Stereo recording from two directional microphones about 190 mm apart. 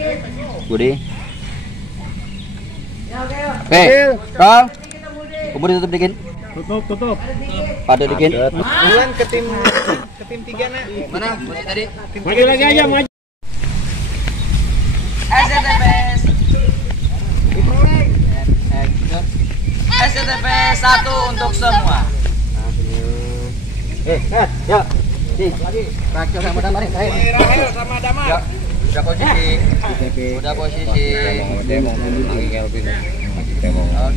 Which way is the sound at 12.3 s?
50° left (ahead or behind).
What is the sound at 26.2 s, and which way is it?
Speech, centre (ahead or behind).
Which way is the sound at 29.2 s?
40° left (ahead or behind).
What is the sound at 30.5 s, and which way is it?
Speech, centre (ahead or behind).